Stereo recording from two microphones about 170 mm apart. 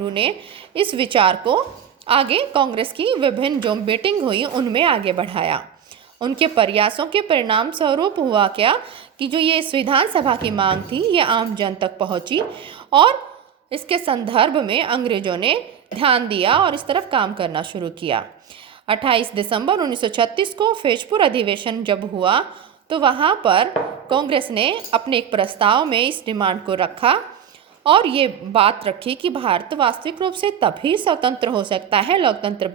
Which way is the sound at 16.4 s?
30° right (ahead or behind).